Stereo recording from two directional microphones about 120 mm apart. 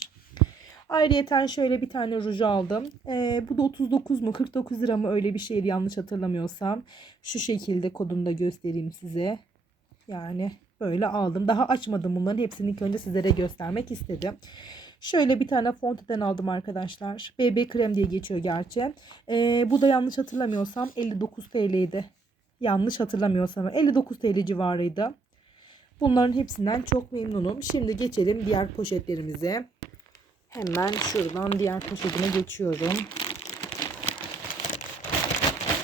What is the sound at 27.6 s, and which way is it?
Speech, 35° left (ahead or behind).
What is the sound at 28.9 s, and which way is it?
Speech, 35° left (ahead or behind).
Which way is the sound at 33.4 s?
30° left (ahead or behind).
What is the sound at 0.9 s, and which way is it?
A woman's voice, 35° left (ahead or behind).